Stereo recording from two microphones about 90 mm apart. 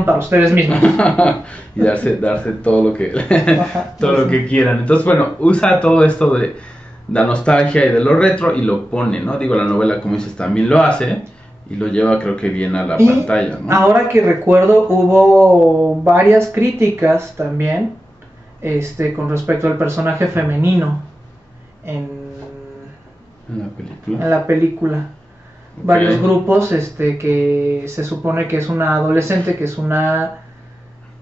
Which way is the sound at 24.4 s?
25° right (ahead or behind).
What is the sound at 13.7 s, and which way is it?
Speech, 25° right (ahead or behind).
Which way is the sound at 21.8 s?
30° right (ahead or behind).